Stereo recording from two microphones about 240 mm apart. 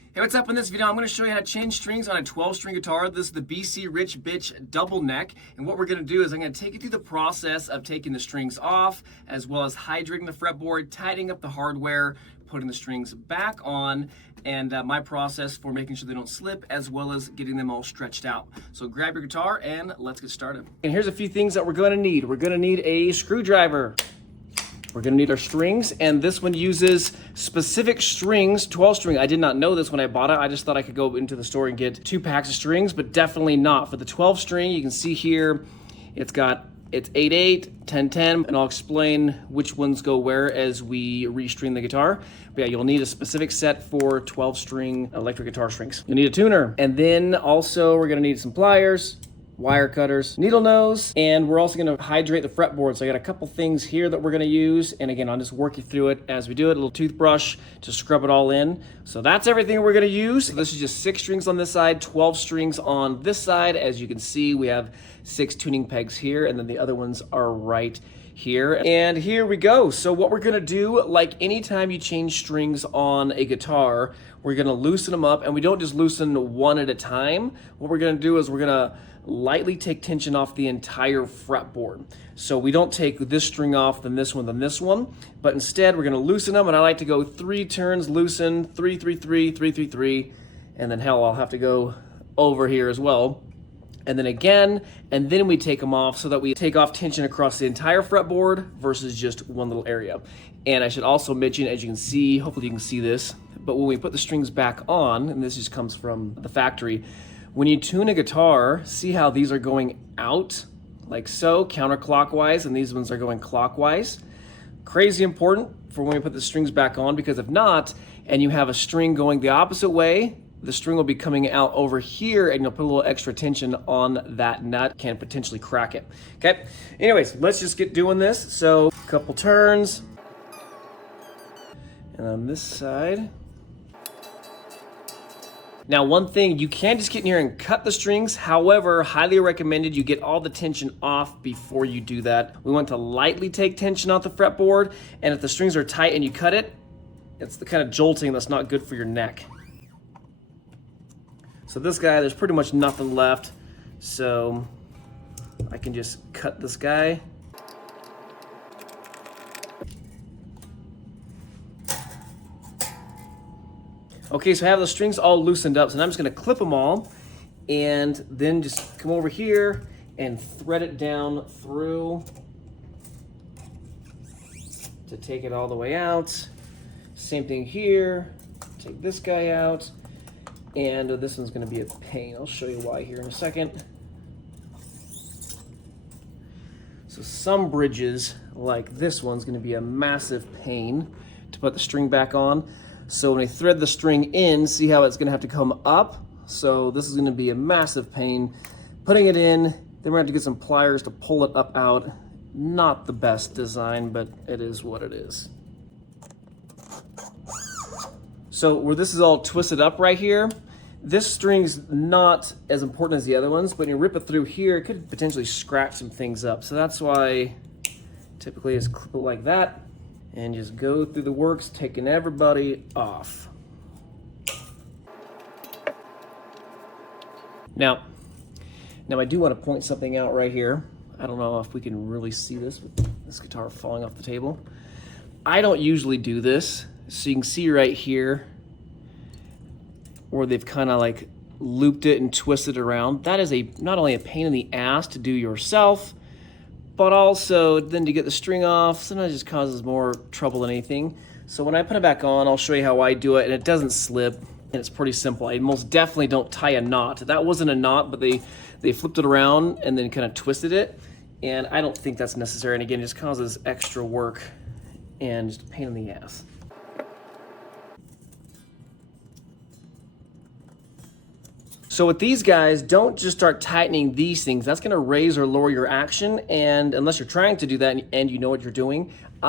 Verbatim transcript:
Hey, what's up? In this video, I'm going to show you how to change strings on a twelve string guitar. This is the B C Rich Bitch double neck. And what we're going to do is I'm going to take you through the process of taking the strings off, as well as hydrating the fretboard, tightening up the hardware, putting the strings back on, and uh, my process for making sure they don't slip, as well as getting them all stretched out. So grab your guitar and let's get started. And here's a few things that we're going to need. We're going to need a screwdriver. We're going to need our strings, and this one uses specific strings, twelve string. I did not know this when I bought it. I just thought I could go into the store and get two packs of strings, but definitely not. For the twelve string, you can see here, it's got, it's eight eight, ten ten, and I'll explain which ones go where as we restring the guitar. But yeah, you'll need a specific set for twelve string electric guitar strings. You'll need a tuner, and then also we're going to need some pliers, wire cutters, needle nose, and we're also going to hydrate the fretboard. So I got a couple things here that we're going to use, and again, I'll just work you through it as we do it. A little toothbrush to scrub it all in. So that's everything we're going to use. So this is just six strings on this side, twelve strings on this side. As you can see, we have six tuning pegs here, and then the other ones are right here. And here we go. So what we're going to do, like anytime you change strings on a guitar, we're going to loosen them up, and we don't just loosen one at a time. What we're going to do is we're going to lightly take tension off the entire fretboard. So we don't take this string off, then this one, then this one, but instead we're going to loosen them, and I like to go three turns loosen, three, three, three, three, three, three, and then hell, I'll have to go over here as well. And then again, and then we take them off so that we take off tension across the entire fretboard versus just one little area. And I should also mention, as you can see, hopefully you can see this, but when we put the strings back on, and this just comes from the factory, when you tune a guitar, see how these are going out like so, counterclockwise, and these ones are going clockwise. Crazy important for when we put the strings back on, because if not, and you have a string going the opposite way, the string will be coming out over here, and you'll put a little extra tension on that nut, can potentially crack it. Okay, anyways, let's just get doing this. So a couple turns, and on this side. Now, one thing, you can just get in here and cut the strings. However, highly recommended you get all the tension off before you do that. We want to lightly take tension off the fretboard, and if the strings are tight and you cut it, it's the kind of jolting that's not good for your neck. So this guy, there's pretty much nothing left. So I can just cut this guy. Okay, so I have the strings all loosened up, so now I'm just gonna clip them all, and then just come over here and thread it down through to take it all the way out. Same thing here, take this guy out, and this one's gonna be a pain. I'll show you why here in a second. So some bridges, like this one's gonna be a massive pain to put the string back on. So when I thread the string in, see how it's gonna have to come up? So this is gonna be a massive pain. Putting it in, then we're gonna have to get some pliers to pull it up out. Not the best design, but it is what it is. So where this is all twisted up right here, this string's not as important as the other ones, but when you rip it through here, it could potentially scratch some things up. So that's why typically just clip it like that, and just go through the works, taking everybody off. Now, now I do want to point something out right here. I don't know if we can really see this with this guitar falling off the table. I don't usually do this. So you can see right here where they've kind of like looped it and twisted it around. That is a not only a pain in the ass to do yourself, but also then to get the string off, sometimes it just causes more trouble than anything. So when I put it back on, I'll show you how I do it, and it doesn't slip, and it's pretty simple. I most definitely don't tie a knot. That wasn't a knot, but they, they flipped it around and then kind of twisted it, and I don't think that's necessary. And again, it just causes extra work and just a pain in the ass. So with these guys, don't just start tightening these things. That's gonna raise or lower your action, and unless you're trying to do that and you know what you're doing,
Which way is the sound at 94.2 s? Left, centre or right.
Left.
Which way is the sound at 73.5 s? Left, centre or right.
Left.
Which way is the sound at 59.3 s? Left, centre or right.
Left.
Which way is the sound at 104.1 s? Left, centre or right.
Centre.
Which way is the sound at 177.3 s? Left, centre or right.
Left.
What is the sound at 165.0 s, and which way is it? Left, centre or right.
Speech, left.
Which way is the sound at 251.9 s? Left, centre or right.
Left.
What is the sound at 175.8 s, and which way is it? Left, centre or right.
Speech, centre.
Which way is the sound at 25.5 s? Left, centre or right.
Centre.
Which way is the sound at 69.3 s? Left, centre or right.
Left.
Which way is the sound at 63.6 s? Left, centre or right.
Centre.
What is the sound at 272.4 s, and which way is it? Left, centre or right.
Speech, centre.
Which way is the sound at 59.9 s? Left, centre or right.
Centre.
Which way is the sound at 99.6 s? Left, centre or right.
Left.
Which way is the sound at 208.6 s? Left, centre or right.
Centre.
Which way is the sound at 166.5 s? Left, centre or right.
Centre.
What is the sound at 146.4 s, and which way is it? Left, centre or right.
Speech, left.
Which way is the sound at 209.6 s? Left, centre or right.
Centre.